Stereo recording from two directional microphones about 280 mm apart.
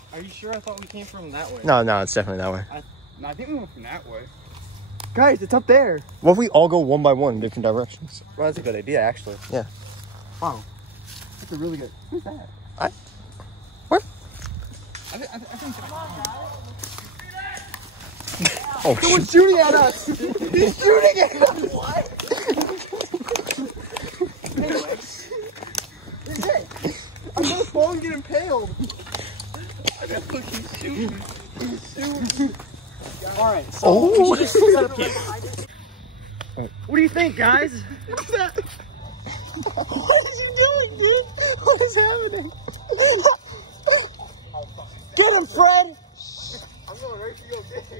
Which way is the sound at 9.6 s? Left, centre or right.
Centre.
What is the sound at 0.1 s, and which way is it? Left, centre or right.
Speech, right.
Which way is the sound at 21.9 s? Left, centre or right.
Centre.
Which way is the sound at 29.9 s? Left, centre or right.
Right.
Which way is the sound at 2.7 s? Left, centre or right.
Right.